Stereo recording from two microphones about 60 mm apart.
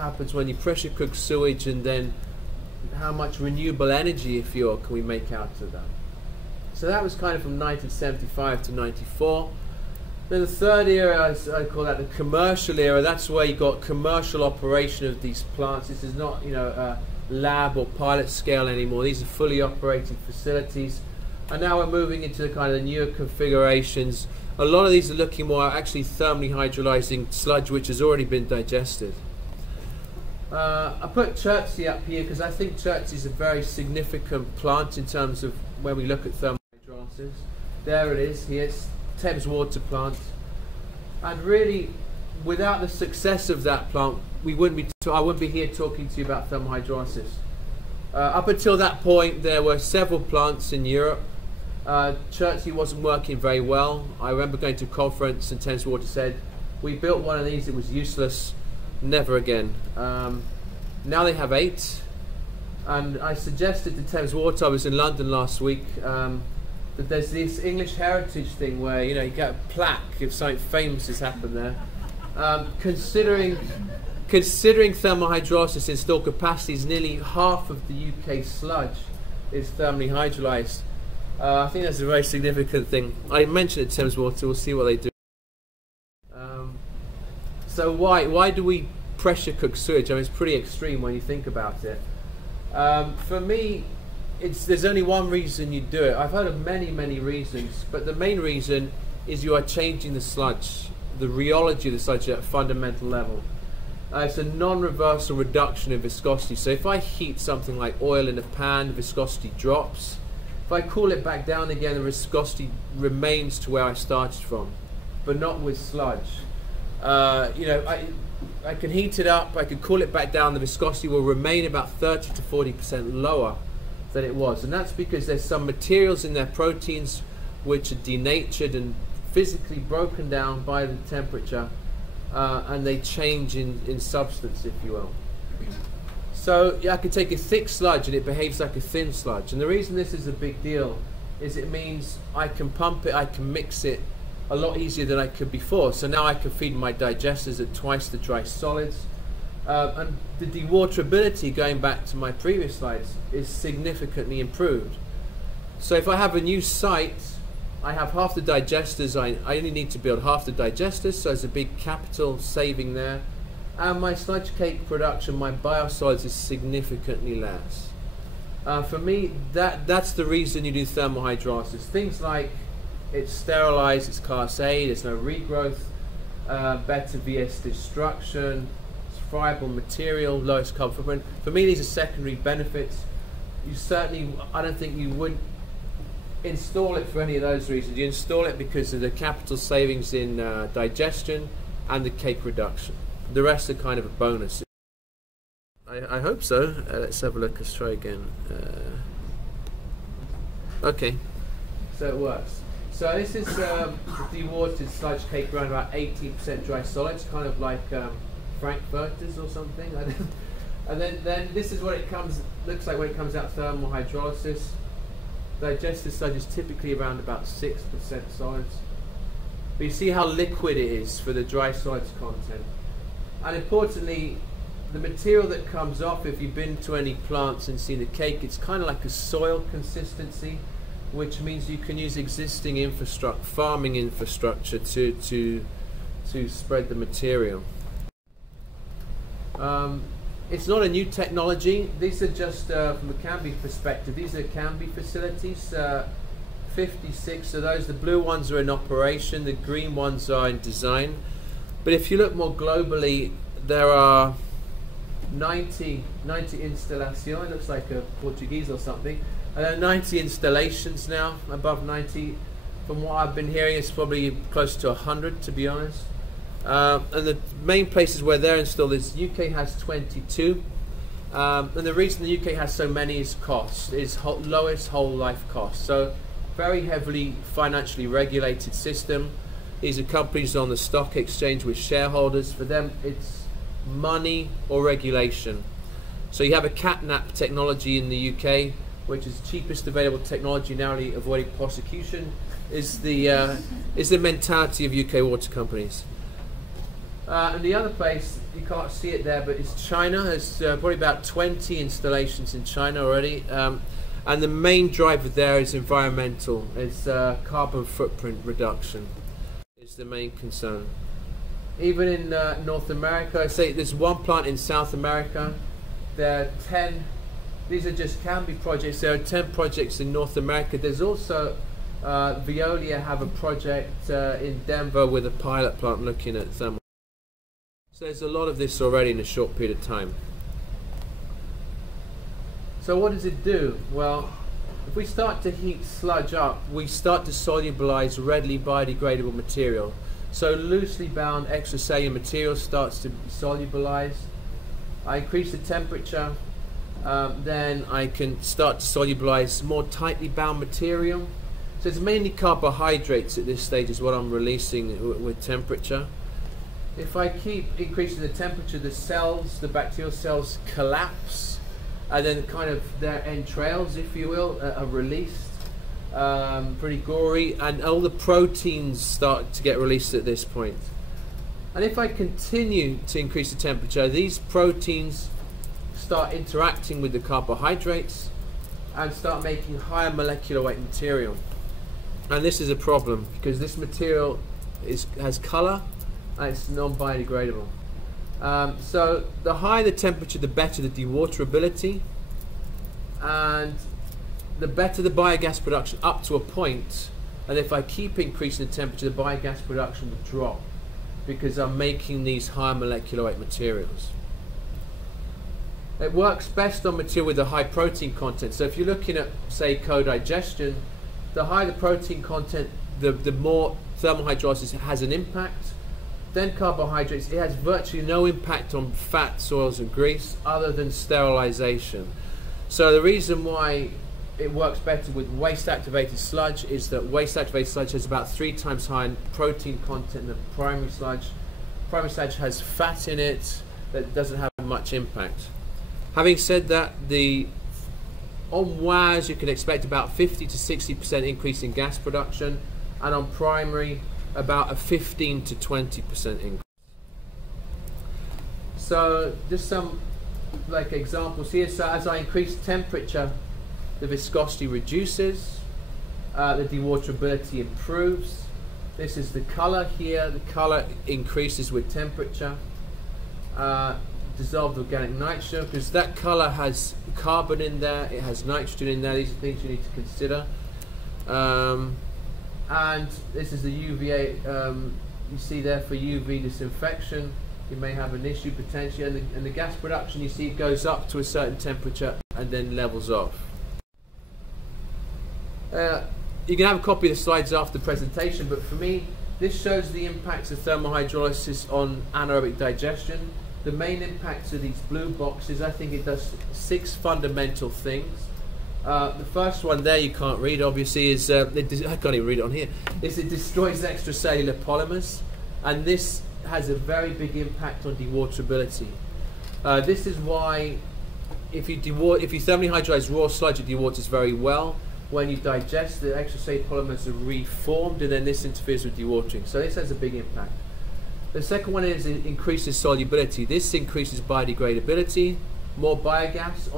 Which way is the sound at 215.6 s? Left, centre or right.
Right.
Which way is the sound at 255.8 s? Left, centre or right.
Right.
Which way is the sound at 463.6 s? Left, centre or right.
Right.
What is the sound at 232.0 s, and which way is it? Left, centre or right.
A man's voice, right.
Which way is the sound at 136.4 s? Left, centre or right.
Right.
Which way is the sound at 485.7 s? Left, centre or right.
Right.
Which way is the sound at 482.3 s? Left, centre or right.
Right.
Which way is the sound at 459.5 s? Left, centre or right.
Right.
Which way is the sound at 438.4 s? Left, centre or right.
Right.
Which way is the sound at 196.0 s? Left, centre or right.
Right.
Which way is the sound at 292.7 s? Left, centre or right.
Right.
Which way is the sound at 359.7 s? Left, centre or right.
Right.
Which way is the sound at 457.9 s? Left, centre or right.
Right.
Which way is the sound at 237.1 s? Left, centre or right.
Right.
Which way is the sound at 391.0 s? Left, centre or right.
Right.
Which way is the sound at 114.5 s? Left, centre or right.
Right.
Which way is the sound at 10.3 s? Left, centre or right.
Right.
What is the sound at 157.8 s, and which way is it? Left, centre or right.
A man's voice, right.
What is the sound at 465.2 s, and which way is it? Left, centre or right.
A man's voice, right.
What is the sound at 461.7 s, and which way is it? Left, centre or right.
A man's voice, right.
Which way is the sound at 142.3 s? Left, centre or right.
Right.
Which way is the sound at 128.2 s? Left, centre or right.
Right.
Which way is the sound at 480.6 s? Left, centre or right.
Right.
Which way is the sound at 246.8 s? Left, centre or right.
Right.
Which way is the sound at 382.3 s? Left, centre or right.
Right.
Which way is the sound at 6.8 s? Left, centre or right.
Right.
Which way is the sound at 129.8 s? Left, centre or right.
Right.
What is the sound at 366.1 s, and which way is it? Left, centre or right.
A man's voice, right.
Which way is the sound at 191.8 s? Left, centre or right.
Right.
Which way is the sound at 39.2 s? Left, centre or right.
Right.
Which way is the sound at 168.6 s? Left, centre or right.
Right.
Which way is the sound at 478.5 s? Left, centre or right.
Right.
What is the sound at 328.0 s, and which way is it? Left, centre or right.
Speech, right.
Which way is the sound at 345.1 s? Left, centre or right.
Right.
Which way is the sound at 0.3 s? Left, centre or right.
Right.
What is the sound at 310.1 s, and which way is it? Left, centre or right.
Speech, right.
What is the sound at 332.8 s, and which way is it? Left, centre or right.
Speech, right.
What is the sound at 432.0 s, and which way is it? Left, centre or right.
Speech, right.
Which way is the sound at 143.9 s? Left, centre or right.
Right.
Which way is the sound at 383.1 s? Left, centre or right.
Right.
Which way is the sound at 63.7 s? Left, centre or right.
Right.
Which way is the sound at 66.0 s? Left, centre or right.
Right.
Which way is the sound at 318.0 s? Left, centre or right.
Right.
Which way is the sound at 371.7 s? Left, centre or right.
Right.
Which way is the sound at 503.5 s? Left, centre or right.
Right.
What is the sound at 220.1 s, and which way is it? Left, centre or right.
A man's voice, right.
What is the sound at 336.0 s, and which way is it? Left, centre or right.
Speech, right.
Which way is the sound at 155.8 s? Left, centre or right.
Right.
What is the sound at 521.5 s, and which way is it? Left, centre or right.
Speech, right.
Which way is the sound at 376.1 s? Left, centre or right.
Right.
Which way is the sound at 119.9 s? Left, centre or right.
Right.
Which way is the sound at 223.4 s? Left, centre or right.
Right.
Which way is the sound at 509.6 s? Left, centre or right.
Right.